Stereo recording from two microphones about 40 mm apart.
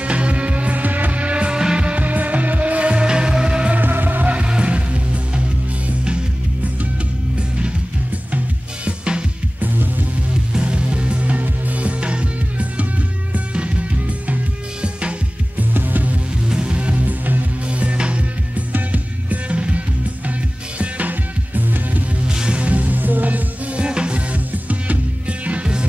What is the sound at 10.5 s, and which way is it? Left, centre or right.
Music, right.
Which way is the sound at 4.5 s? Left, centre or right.
Right.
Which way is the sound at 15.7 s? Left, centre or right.
Right.